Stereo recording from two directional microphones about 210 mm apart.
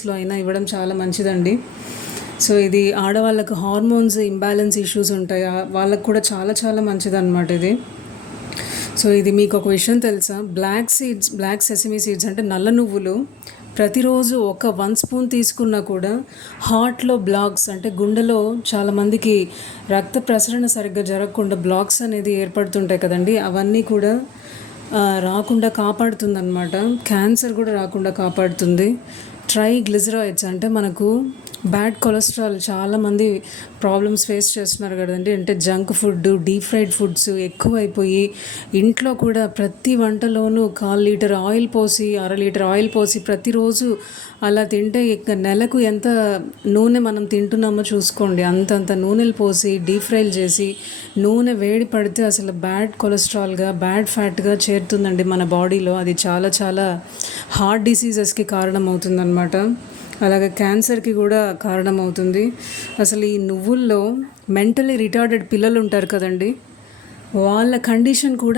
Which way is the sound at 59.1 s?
50° left (ahead or behind).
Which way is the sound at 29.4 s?
35° left (ahead or behind).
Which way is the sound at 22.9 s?
35° left (ahead or behind).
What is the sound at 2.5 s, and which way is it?
Speech, 45° left (ahead or behind).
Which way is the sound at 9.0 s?
45° left (ahead or behind).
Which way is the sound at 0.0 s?
40° left (ahead or behind).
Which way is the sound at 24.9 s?
30° left (ahead or behind).